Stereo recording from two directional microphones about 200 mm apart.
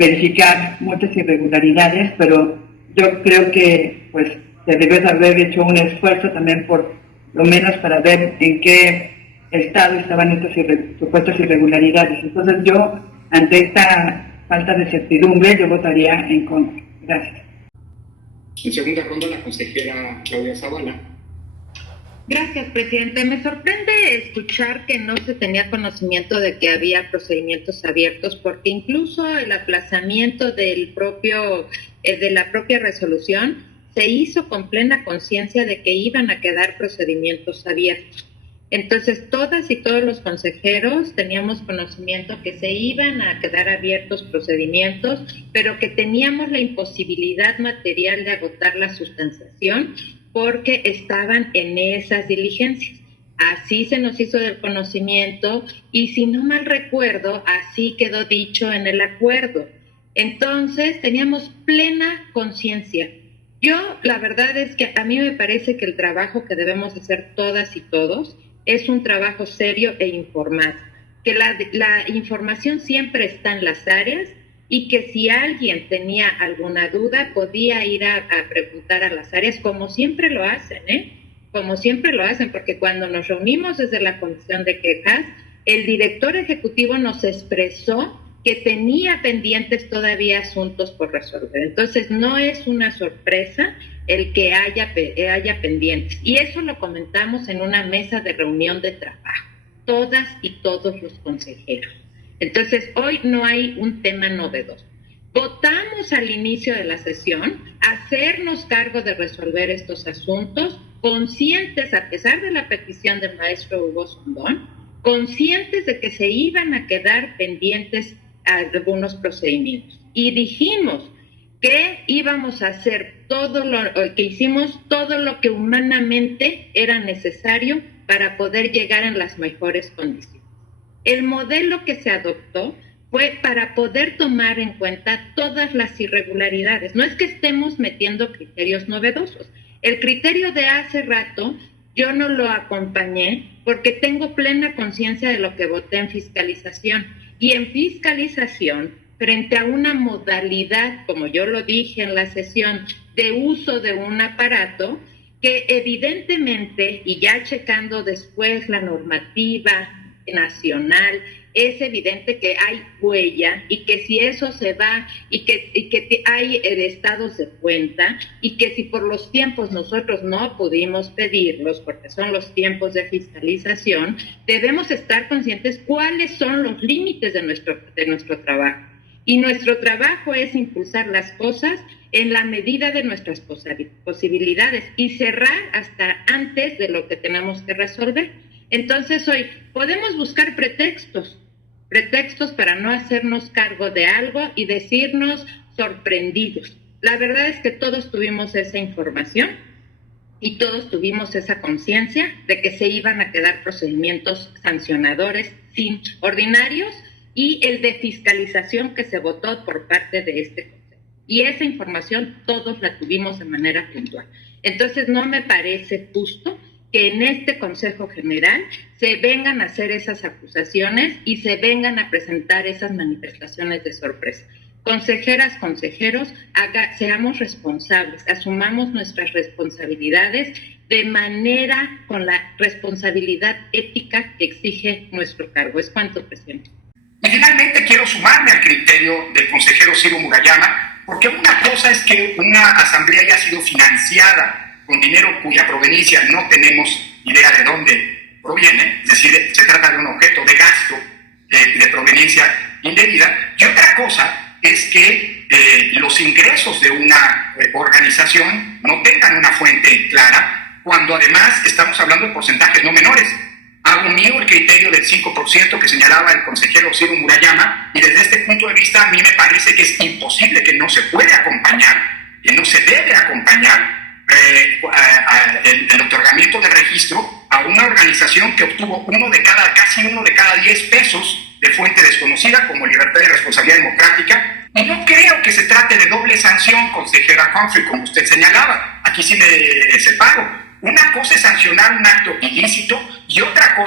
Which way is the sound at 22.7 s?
35° left (ahead or behind).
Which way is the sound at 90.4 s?
55° left (ahead or behind).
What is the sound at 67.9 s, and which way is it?
A woman's voice, 50° left (ahead or behind).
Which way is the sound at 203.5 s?
55° left (ahead or behind).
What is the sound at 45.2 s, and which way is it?
A woman's voice, 50° left (ahead or behind).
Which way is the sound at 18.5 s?
35° left (ahead or behind).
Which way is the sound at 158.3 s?
55° left (ahead or behind).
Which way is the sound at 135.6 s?
55° left (ahead or behind).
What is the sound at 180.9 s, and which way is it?
A woman's voice, 55° left (ahead or behind).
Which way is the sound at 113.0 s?
55° left (ahead or behind).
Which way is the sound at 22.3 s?
35° left (ahead or behind).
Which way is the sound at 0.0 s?
50° left (ahead or behind).